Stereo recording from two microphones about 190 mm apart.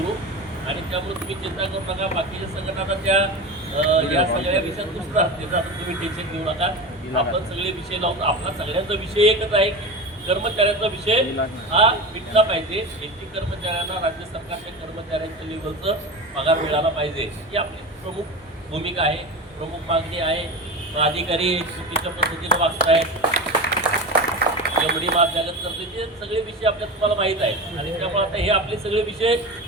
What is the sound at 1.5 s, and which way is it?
A man's voice, 30° right (ahead or behind).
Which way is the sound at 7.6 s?
30° right (ahead or behind).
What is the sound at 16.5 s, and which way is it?
A man's voice, 30° right (ahead or behind).